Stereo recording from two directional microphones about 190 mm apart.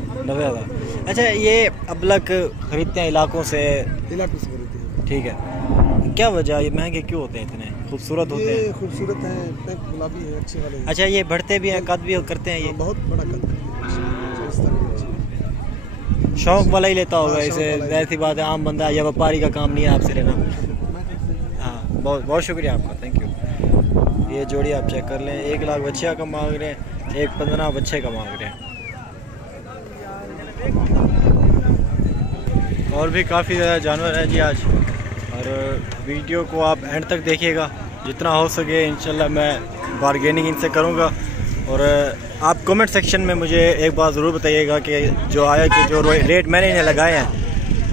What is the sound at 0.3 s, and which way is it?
Speech, 25° right (ahead or behind).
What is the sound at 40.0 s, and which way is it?
Speech, 10° right (ahead or behind).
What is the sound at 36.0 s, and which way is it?
Speech, 20° right (ahead or behind).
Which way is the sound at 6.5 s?
15° left (ahead or behind).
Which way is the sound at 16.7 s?
10° right (ahead or behind).